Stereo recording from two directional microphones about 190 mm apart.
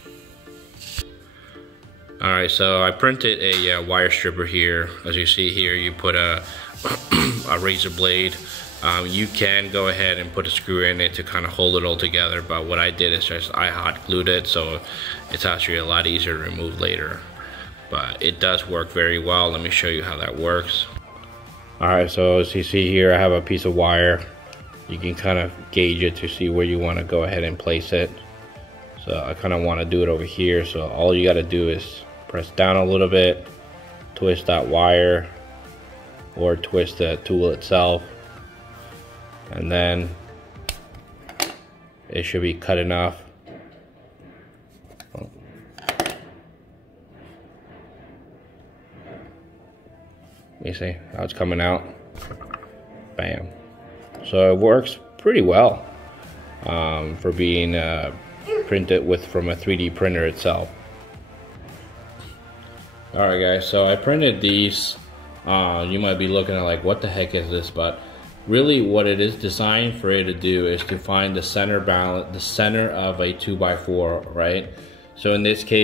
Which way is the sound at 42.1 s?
5° left (ahead or behind).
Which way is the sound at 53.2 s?
Centre (ahead or behind).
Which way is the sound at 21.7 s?
Centre (ahead or behind).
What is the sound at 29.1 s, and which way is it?
Speech, centre (ahead or behind).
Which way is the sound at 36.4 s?
Centre (ahead or behind).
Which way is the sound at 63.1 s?
30° left (ahead or behind).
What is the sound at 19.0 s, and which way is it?
Speech, 15° left (ahead or behind).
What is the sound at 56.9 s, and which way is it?
Speech, centre (ahead or behind).